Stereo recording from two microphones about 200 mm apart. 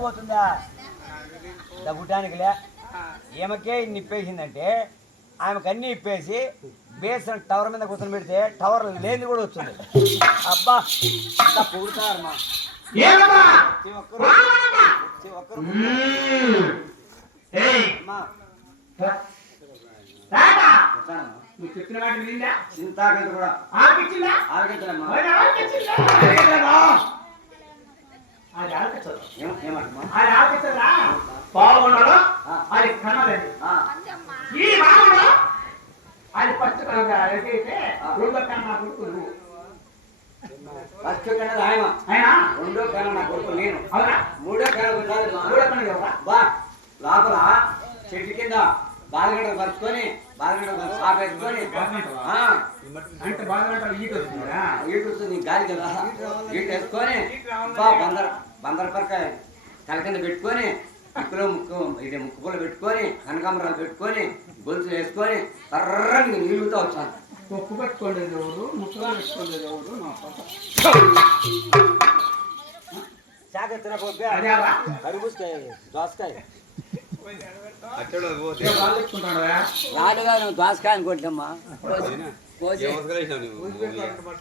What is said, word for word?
పోతుందా దగ్గుటానికిలే ఈమెకే ఇన్ని ఇప్పేసిందంటే ఆమెకు అన్ని ఇప్పేసి బేసన్ టవర్ మీద కూర్చొని పెడితే టవర్ లేని కూడా వస్తుంది. అబ్బా అంతా పొగుడుతారమ్మా ఒక్కరు ఒక్కరు చెప్పిన వాటి చింతాకంత కూడా ఆలకించమ్మా అది ఆలకించదు ఏమంటమ్మా అది ఆలకించదురా బాగున్నాడు అది కనలేదు ఈ బాగున్నాడు అది ఫస్ట్ అయితే రెండో కన్నా నా కొడుకు నువ్వు ఫస్ట్ కన్నా ఆయన ఆయన రెండో కన్నా నా కొడుకు నేను అవునా మూడో కన్నా మూడో కన్నా బా లోపల చెట్టు కింద బాలగంటలు పరుచుకొని బాలగంటలు సాపేసుకొని అంటే బాలగంటలు ఈట వస్తుందా ఈట వస్తుంది గాలి కదా ఈట వేసుకొని బా బందర బందర పరక తల కింద పెట్టుకొని ముక్కులో ముక్కు ఇది ముక్కు పూలు పెట్టుకొని కనకాంబరాలు పెట్టుకొని గొలుసులు వేసుకొని కర్రని నిలుగుతూ వచ్చాను. ముక్కు పెట్టుకోలేదు ఎవరు ముక్కులో పెట్టుకోలేదు ఎవరు కరిపూసకాయ దోసకాయ రాడుగా నువ్వు దోసకాయ అనుకోవట్లేమ్మా.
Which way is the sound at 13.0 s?
60° left (ahead or behind).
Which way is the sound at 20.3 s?
60° left (ahead or behind).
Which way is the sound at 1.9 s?
20° left (ahead or behind).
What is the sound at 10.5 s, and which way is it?
Speech, 15° left (ahead or behind).